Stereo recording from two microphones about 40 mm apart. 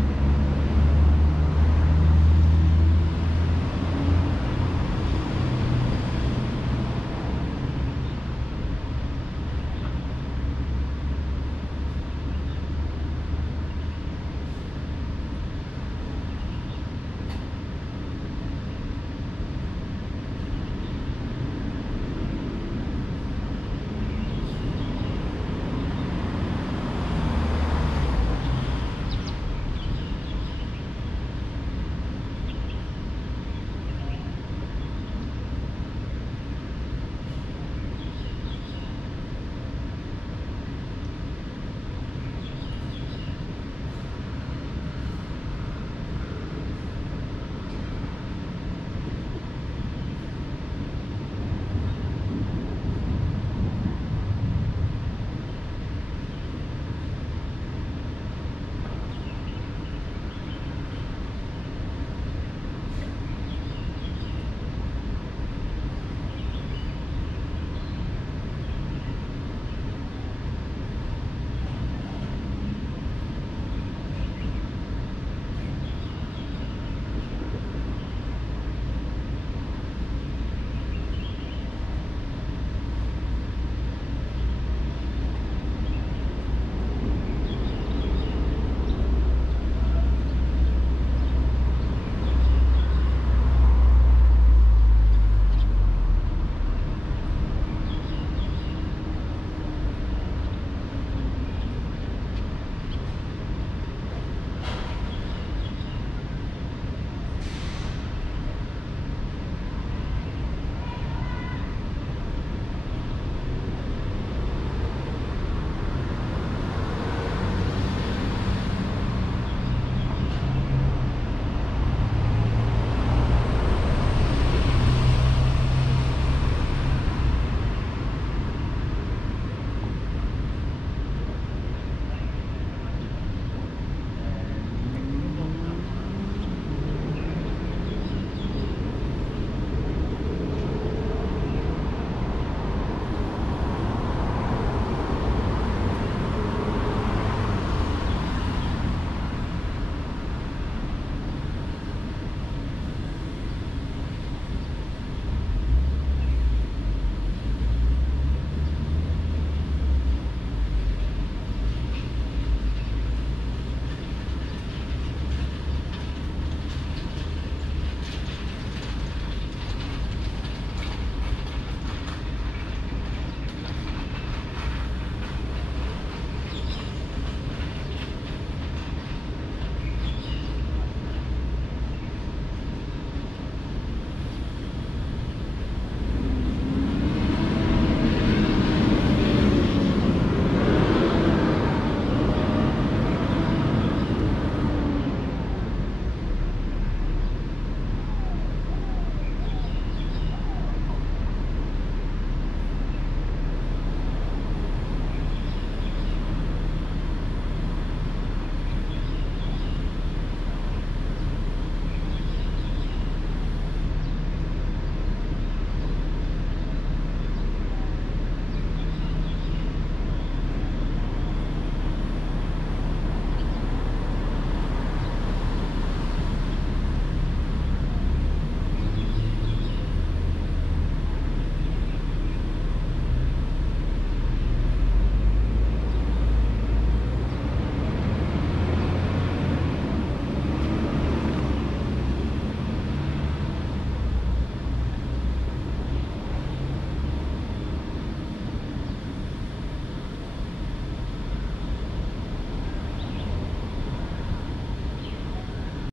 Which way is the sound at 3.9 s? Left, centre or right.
Right.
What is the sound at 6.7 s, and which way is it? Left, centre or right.
Vehicle, right.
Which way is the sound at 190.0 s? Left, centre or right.
Right.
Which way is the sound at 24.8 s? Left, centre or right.
Right.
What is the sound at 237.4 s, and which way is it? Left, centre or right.
Vehicle, right.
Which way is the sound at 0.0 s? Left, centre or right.
Right.